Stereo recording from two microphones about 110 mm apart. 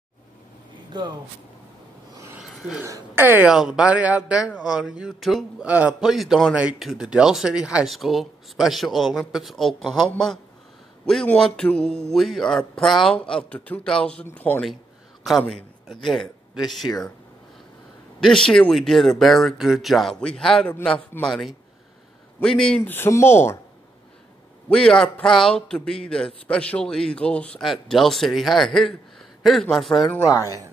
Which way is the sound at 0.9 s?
45° right (ahead or behind).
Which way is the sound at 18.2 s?
5° left (ahead or behind).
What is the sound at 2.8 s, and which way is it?
Speech, 20° right (ahead or behind).